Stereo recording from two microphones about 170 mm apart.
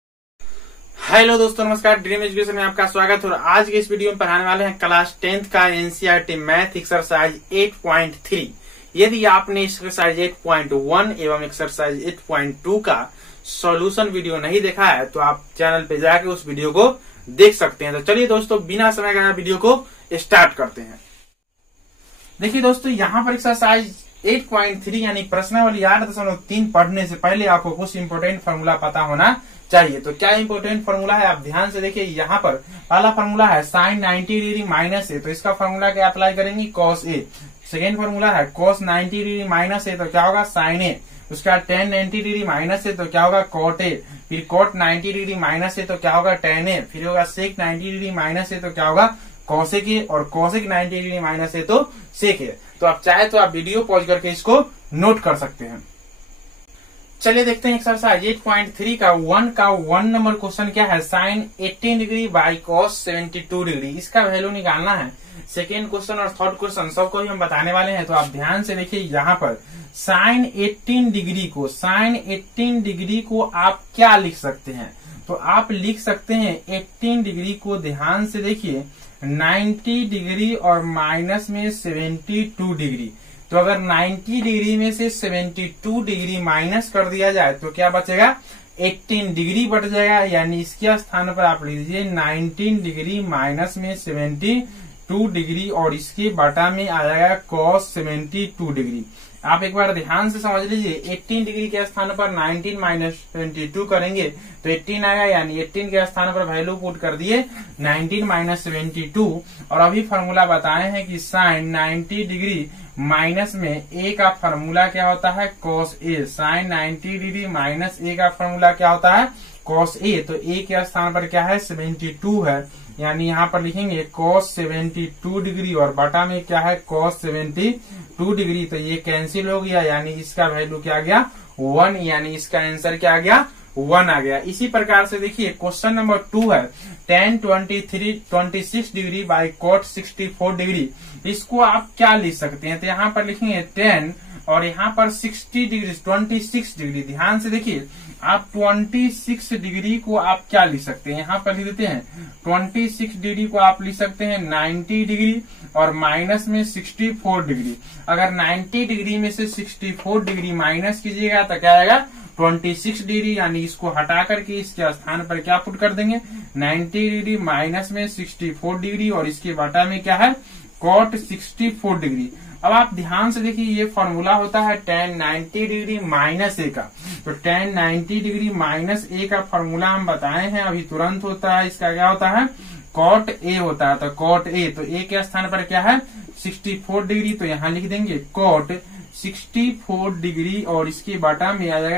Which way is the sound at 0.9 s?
5° right (ahead or behind).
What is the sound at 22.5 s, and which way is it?
Speech, 10° right (ahead or behind).